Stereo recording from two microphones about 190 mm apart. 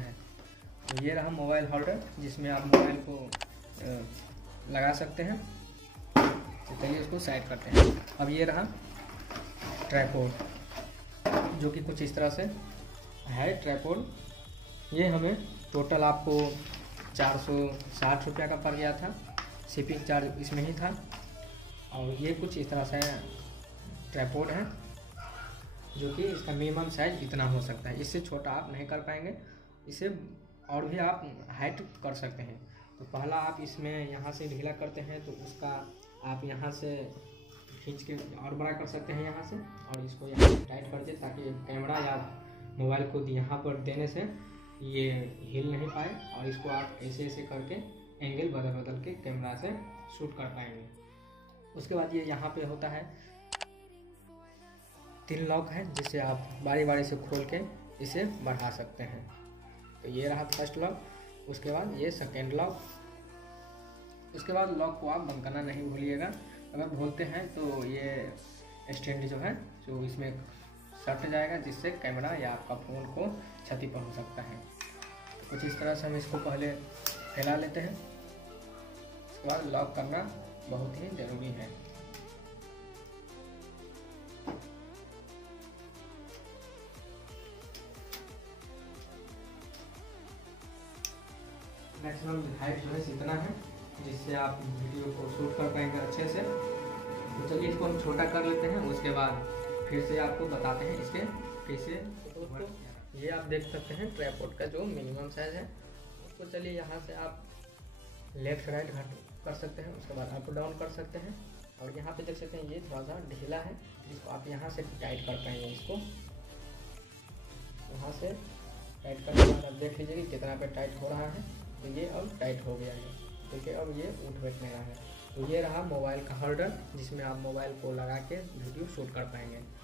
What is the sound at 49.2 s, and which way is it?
Speech, 35° right (ahead or behind).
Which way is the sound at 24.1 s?
45° right (ahead or behind).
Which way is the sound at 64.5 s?
45° right (ahead or behind).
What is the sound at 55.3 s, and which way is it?
Speech, 45° right (ahead or behind).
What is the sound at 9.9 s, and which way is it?
Speech, 60° right (ahead or behind).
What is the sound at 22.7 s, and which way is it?
Speech, 40° right (ahead or behind).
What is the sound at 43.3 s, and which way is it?
Speech, 35° right (ahead or behind).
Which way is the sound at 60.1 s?
45° right (ahead or behind).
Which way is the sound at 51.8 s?
35° right (ahead or behind).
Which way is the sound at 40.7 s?
35° right (ahead or behind).